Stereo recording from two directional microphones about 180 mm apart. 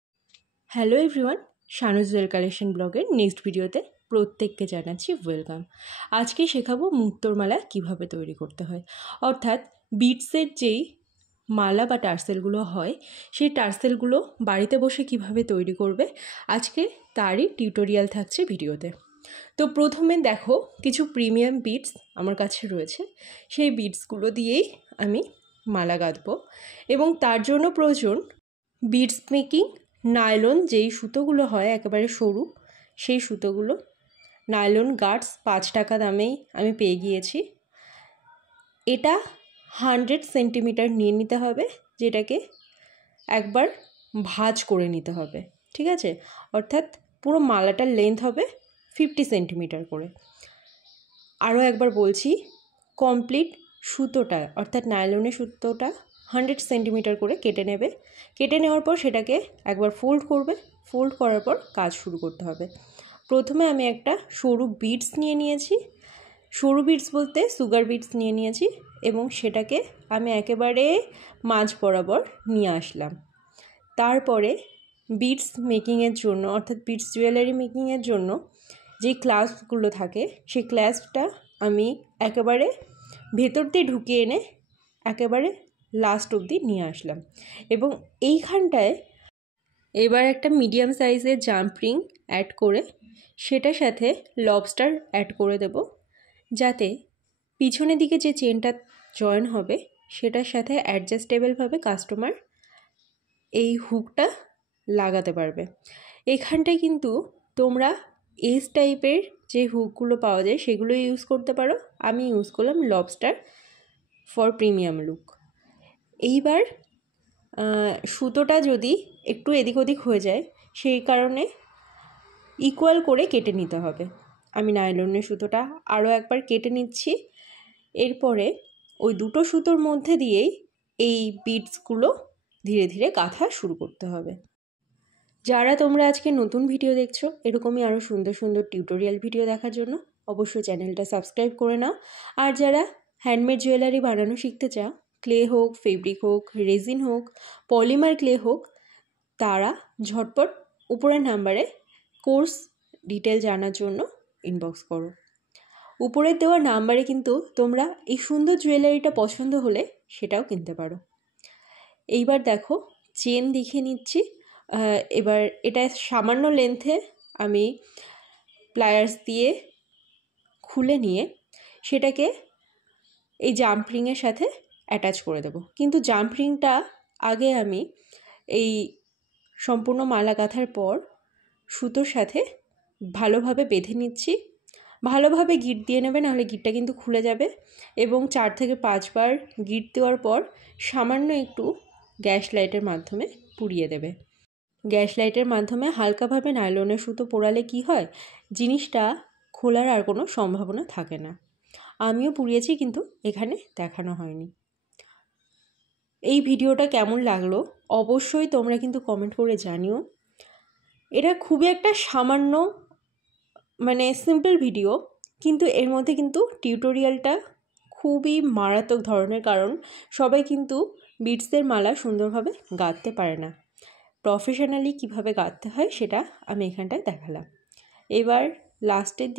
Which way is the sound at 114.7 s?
45° right (ahead or behind).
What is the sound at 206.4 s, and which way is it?
Speech, 35° right (ahead or behind).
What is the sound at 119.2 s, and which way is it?
A woman's voice, 40° right (ahead or behind).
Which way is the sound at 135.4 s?
40° right (ahead or behind).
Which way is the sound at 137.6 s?
35° right (ahead or behind).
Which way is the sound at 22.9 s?
40° right (ahead or behind).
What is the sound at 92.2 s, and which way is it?
Speech, 50° right (ahead or behind).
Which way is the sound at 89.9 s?
55° right (ahead or behind).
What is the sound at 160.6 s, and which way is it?
A woman's voice, 35° right (ahead or behind).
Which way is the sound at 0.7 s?
40° right (ahead or behind).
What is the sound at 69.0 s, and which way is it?
A woman's voice, 30° right (ahead or behind).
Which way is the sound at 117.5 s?
45° right (ahead or behind).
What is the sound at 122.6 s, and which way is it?
A woman's voice, 35° right (ahead or behind).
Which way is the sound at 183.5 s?
35° right (ahead or behind).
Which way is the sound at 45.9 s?
40° right (ahead or behind).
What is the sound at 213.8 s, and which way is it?
Speech, 35° right (ahead or behind).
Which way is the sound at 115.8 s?
45° right (ahead or behind).